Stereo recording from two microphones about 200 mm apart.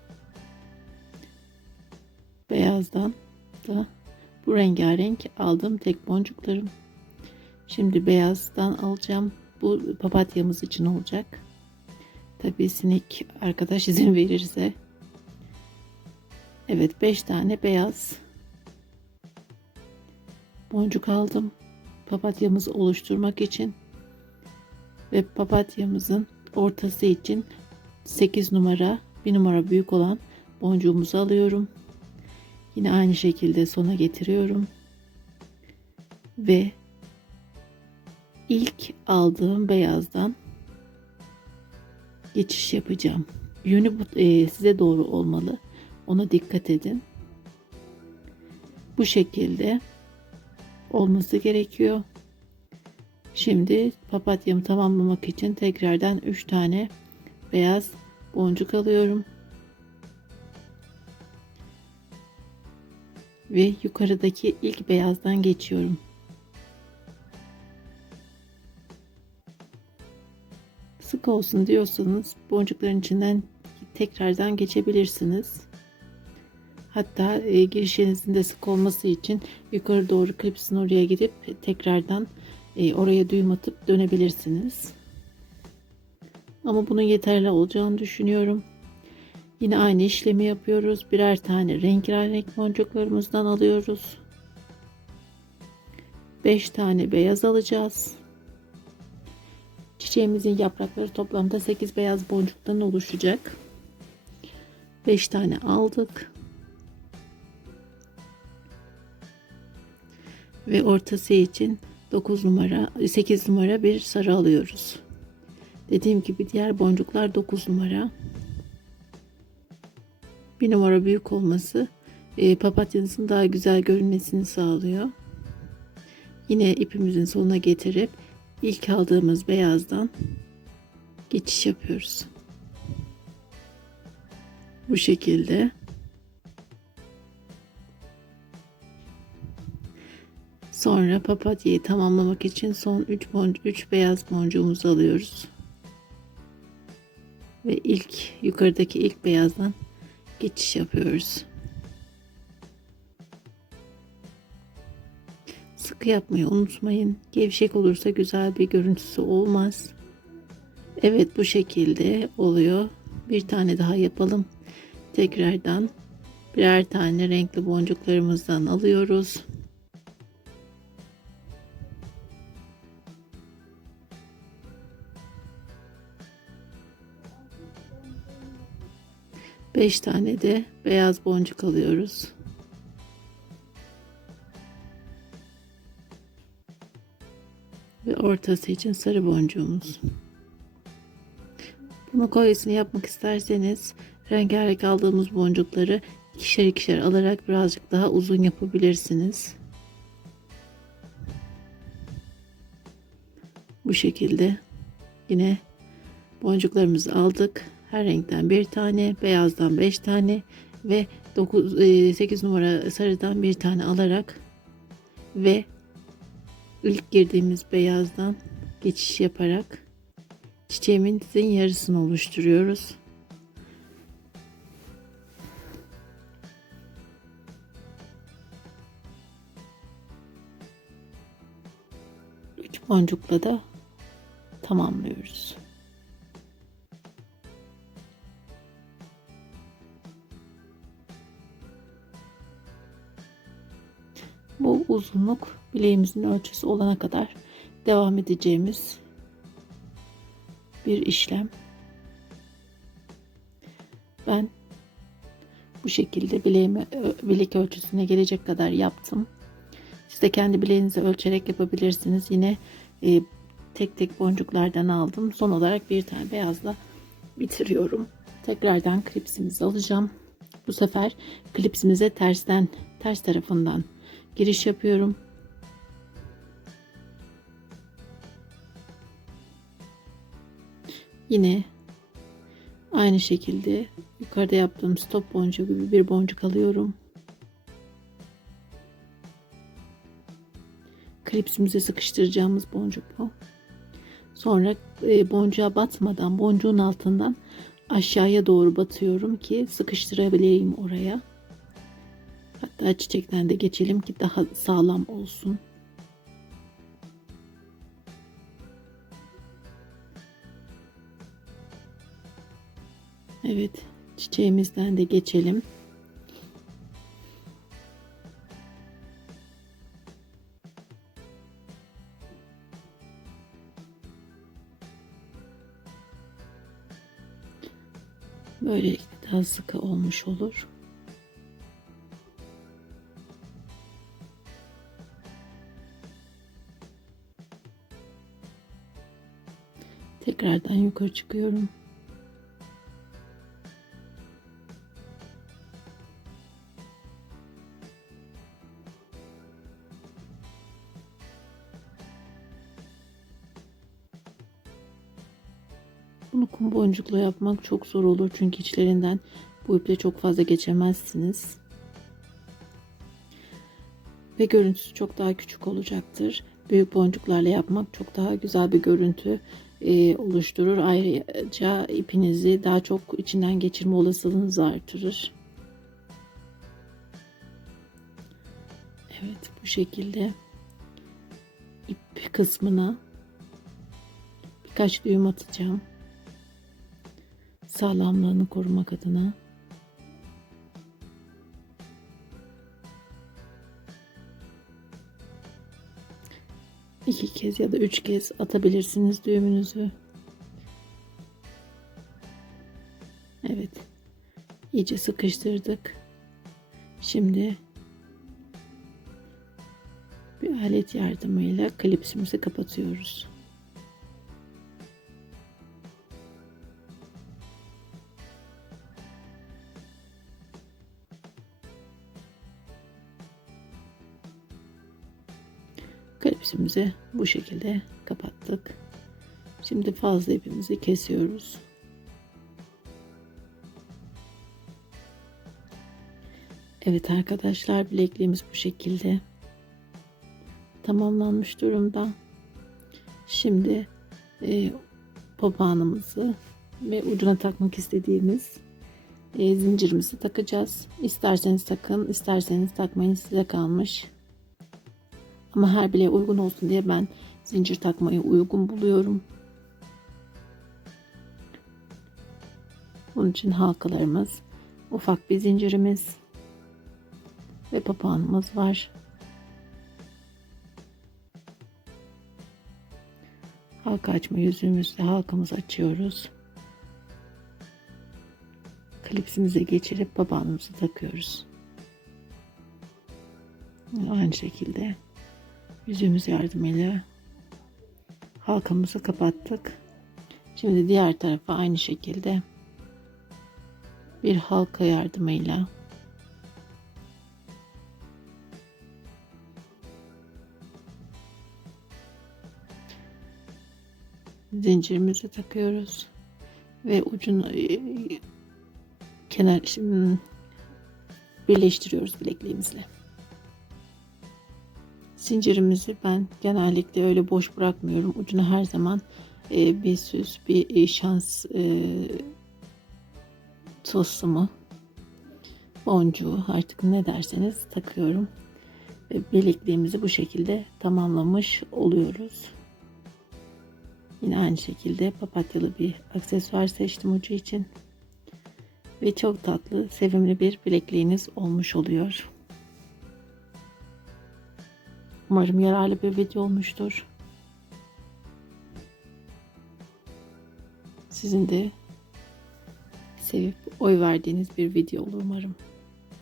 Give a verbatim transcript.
Beyazdan da bu rengarenk aldım tek boncuklarım. Şimdi beyazdan alacağım. Bu papatyamız için olacak. Tabii sinek arkadaş izin verirse. Evet, beş tane beyaz boncuk aldım. Papatyamızı oluşturmak için ve papatyamızın ortası için sekiz numara, bir numara büyük olan boncuğumuzu alıyorum. Yine aynı şekilde sona getiriyorum. Ve ilk aldığım beyazdan geçiş yapacağım. Yönü e, size doğru olmalı. Ona dikkat edin. Bu şekilde olması gerekiyor. Şimdi papatyamı tamamlamak için tekrardan üç tane beyaz boncuk alıyorum. Ve yukarıdaki ilk beyazdan geçiyorum. Sık olsun diyorsanız boncukların içinden tekrardan geçebilirsiniz. Hatta e, girişinizin de sık olması için yukarı doğru klipsin oraya gidip tekrardan e, oraya düğüm atıp dönebilirsiniz. Ama bunun yeterli olacağını düşünüyorum. Yine aynı işlemi yapıyoruz. Birer tane rengarenk boncuklarımızdan alıyoruz. beş tane beyaz alacağız. Çiçeğimizin yaprakları toplamda sekiz beyaz boncuktan oluşacak. beş tane aldık. Ve ortası için dokuz numara, sekiz numara bir sarı alıyoruz. Dediğim gibi diğer boncuklar dokuz numara. bir numara büyük olması e, papatyanızın daha güzel görünmesini sağlıyor. Yine ipimizin sonuna getirip ilk aldığımız beyazdan geçiş yapıyoruz. Bu şekilde. Sonra papatyayı tamamlamak için son üç boncuk, üç beyaz boncuğumuzu alıyoruz. Ve ilk yukarıdaki ilk beyazdan geçiş yapıyoruz. Sıkı yapmayı unutmayın. Gevşek olursa güzel bir görüntüsü olmaz. Evet, bu şekilde oluyor. Bir tane daha yapalım. Tekrardan birer tane renkli boncuklarımızdan alıyoruz. beş tane de beyaz boncuk alıyoruz. Ve ortası için sarı boncuğumuz. Bunu kolyesini yapmak isterseniz rengarenk aldığımız boncukları ikişer ikişer alarak birazcık daha uzun yapabilirsiniz. Bu şekilde yine boncuklarımızı aldık. Her renkten bir tane, beyazdan beş tane ve dokuz, sekiz numara sarıdan bir tane alarak ve ilk girdiğimiz beyazdan geçiş yaparak çiçeğimizin yarısını oluşturuyoruz. üç boncukla da tamamlıyoruz. Bu uzunluk bileğimizin ölçüsü olana kadar devam edeceğimiz bir işlem. Ben bu şekilde bileğimi bilek ölçüsüne gelecek kadar yaptım. Siz de kendi bileğinizi ölçerek yapabilirsiniz. Yine e, tek tek boncuklardan aldım. Son olarak bir tane beyazla bitiriyorum. Tekrardan klipsimizi alacağım. Bu sefer klipsimize tersten ters tarafından giriş yapıyorum. Yine aynı şekilde yukarıda yaptığım stop boncuğu gibi bir boncuk alıyorum. klipsimize sıkıştıracağımız boncuk bu. Sonra e, boncuğa batmadan boncuğun altından aşağıya doğru batıyorum ki sıkıştırabileyim oraya. Hatta çiçekten de geçelim ki daha sağlam olsun. Evet, çiçeğimizden de geçelim. Böylelikle daha sıkı olmuş olur. Tekrardan yukarı çıkıyorum. Bunu kum boncukla yapmak çok zor olur çünkü içlerinden bu iple çok fazla geçemezsiniz. Ve görüntüsü çok daha küçük olacaktır. Büyük boncuklarla yapmak çok daha güzel bir görüntü e, oluşturur. Ayrıca ipinizi daha çok içinden geçirme olasılığınızı artırır. Evet, bu şekilde ip kısmına birkaç düğüm atacağım. Sağlamlığını korumak adına. İki kez ya da üç kez atabilirsiniz düğümünüzü. Evet. İyice sıkıştırdık. Şimdi bir alet yardımıyla klipsimizi kapatıyoruz. Klipsimizi bu şekilde kapattık. Şimdi fazla ipimizi kesiyoruz. Evet arkadaşlar, bilekliğimiz bu şekilde tamamlanmış durumda. Şimdi e, papağanımızı ve ucuna takmak istediğimiz e, zincirimizi takacağız. İsterseniz takın, isterseniz takmayın, size kalmış. Ama her bileğe uygun olsun diye ben zincir takmayı uygun buluyorum. Bunun için halkalarımız, ufak bir zincirimiz ve papağanımız var. Halka açma yüzüğümüzle halkamızı açıyoruz. Klipsimize geçirip papağanımızı takıyoruz. Aynı şekilde yüzüğümüz yardımıyla halkamızı kapattık. Şimdi diğer tarafa aynı şekilde bir halka yardımıyla zincirimizi takıyoruz ve ucunu kenar birleştiriyoruz bilekliğimizle. Zincirimizi ben genellikle öyle boş bırakmıyorum. Ucuna her zaman e, bir süs, bir şans e, tılsımı, boncuğu, artık ne derseniz takıyorum. Ve bilekliğimizi bu şekilde tamamlamış oluyoruz. Yine aynı şekilde papatyalı bir aksesuar seçtim ucu için. Ve çok tatlı, sevimli bir bilekliğiniz olmuş oluyor. Umarım yararlı bir video olmuştur. Sizin de sevip oy verdiğiniz bir video olur umarım.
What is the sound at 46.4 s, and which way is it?
Speech, 35° right (ahead or behind).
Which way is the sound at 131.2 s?
40° right (ahead or behind).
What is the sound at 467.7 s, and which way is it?
Speech, 25° right (ahead or behind).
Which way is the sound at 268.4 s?
20° right (ahead or behind).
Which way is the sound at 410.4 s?
30° right (ahead or behind).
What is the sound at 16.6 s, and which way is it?
Speech, 30° right (ahead or behind).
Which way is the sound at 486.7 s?
30° right (ahead or behind).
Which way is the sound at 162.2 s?
40° right (ahead or behind).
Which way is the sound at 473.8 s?
30° right (ahead or behind).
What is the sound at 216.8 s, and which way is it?
Speech, 40° right (ahead or behind).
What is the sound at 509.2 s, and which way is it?
Speech, 30° right (ahead or behind).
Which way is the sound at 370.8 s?
25° right (ahead or behind).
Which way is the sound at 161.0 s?
40° right (ahead or behind).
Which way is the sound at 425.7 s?
30° right (ahead or behind).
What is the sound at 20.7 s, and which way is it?
Speech, 30° right (ahead or behind).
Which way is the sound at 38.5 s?
35° right (ahead or behind).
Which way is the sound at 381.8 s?
30° right (ahead or behind).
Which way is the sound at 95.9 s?
35° right (ahead or behind).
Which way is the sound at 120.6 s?
40° right (ahead or behind).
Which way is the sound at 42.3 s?
35° right (ahead or behind).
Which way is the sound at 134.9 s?
40° right (ahead or behind).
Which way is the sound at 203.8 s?
40° right (ahead or behind).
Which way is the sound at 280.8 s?
30° right (ahead or behind).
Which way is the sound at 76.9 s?
35° right (ahead or behind).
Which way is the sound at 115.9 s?
40° right (ahead or behind).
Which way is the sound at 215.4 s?
40° right (ahead or behind).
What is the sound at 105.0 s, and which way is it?
Speech, 40° right (ahead or behind).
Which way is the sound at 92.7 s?
35° right (ahead or behind).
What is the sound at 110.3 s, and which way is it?
Speech, 40° right (ahead or behind).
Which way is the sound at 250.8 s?
30° right (ahead or behind).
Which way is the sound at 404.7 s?
30° right (ahead or behind).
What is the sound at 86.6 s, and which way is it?
Speech, 30° right (ahead or behind).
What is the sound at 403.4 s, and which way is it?
Music, 30° right (ahead or behind).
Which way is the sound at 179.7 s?
40° right (ahead or behind).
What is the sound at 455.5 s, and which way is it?
Speech, 30° right (ahead or behind).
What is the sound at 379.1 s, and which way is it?
Speech, 30° right (ahead or behind).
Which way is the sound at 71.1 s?
35° right (ahead or behind).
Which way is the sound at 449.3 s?
25° right (ahead or behind).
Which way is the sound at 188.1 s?
40° right (ahead or behind).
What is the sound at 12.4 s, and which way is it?
Speech, 30° right (ahead or behind).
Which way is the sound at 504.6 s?
30° right (ahead or behind).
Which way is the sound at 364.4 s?
30° right (ahead or behind).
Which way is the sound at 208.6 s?
40° right (ahead or behind).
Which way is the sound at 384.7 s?
25° right (ahead or behind).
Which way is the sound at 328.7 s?
30° right (ahead or behind).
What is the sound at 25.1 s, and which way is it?
Speech, 30° right (ahead or behind).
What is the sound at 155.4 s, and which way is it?
Speech, 40° right (ahead or behind).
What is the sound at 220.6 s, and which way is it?
Speech, 40° right (ahead or behind).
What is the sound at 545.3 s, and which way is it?
Speech, 30° right (ahead or behind).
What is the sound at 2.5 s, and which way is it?
Speech, 35° right (ahead or behind).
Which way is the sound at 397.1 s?
30° right (ahead or behind).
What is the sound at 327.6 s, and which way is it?
Music, 25° right (ahead or behind).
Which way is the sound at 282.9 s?
30° right (ahead or behind).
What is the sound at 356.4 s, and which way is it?
Speech, 30° right (ahead or behind).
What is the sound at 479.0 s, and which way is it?
Speech, 30° right (ahead or behind).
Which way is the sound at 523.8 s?
25° right (ahead or behind).